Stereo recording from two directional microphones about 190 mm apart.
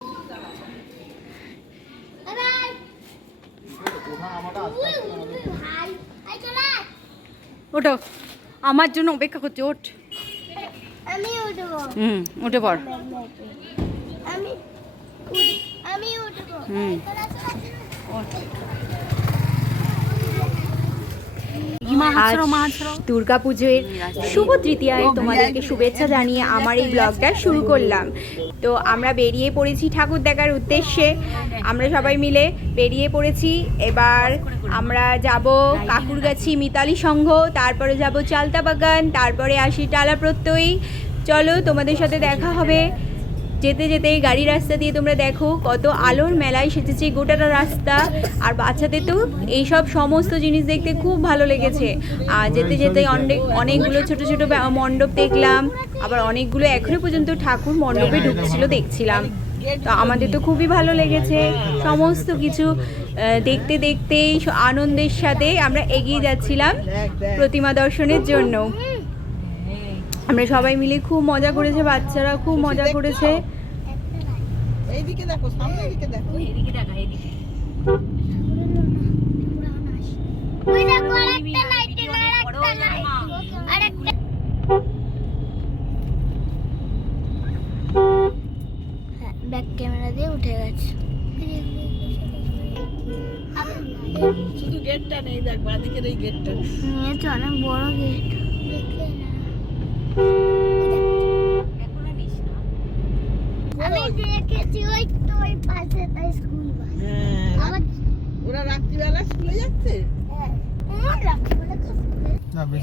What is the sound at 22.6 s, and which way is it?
A woman's voice, 5° left (ahead or behind).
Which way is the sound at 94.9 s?
55° right (ahead or behind).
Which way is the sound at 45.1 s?
Centre (ahead or behind).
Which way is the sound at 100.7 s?
35° left (ahead or behind).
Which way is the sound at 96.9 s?
10° right (ahead or behind).